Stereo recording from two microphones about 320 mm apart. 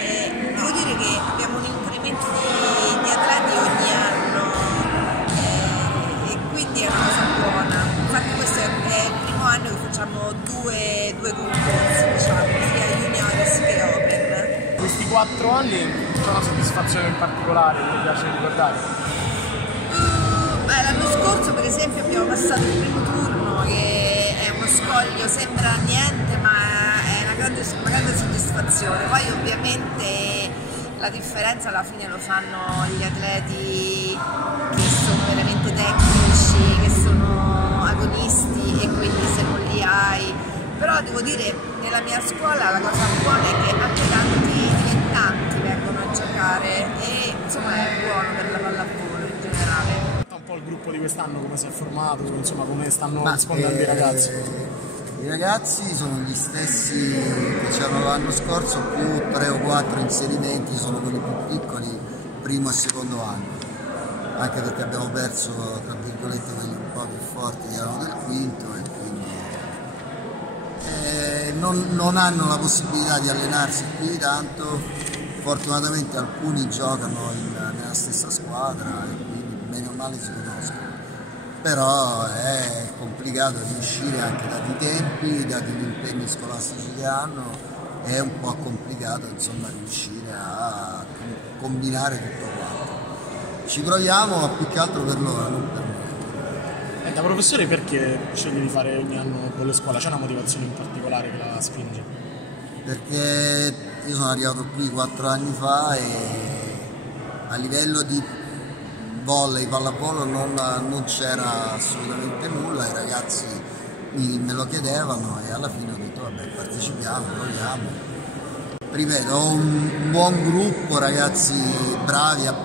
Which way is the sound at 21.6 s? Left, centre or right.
Centre.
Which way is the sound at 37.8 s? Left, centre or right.
Centre.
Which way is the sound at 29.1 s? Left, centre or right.
Centre.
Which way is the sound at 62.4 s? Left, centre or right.
Centre.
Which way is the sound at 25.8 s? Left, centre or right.
Centre.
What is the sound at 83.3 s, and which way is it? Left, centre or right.
A man's voice, centre.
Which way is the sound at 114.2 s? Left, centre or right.
Centre.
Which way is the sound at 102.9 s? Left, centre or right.
Centre.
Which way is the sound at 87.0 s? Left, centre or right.
Centre.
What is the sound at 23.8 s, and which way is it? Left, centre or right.
Music, centre.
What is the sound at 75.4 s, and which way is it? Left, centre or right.
A man's voice, centre.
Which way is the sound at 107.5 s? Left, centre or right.
Centre.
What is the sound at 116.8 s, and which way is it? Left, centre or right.
Speech, centre.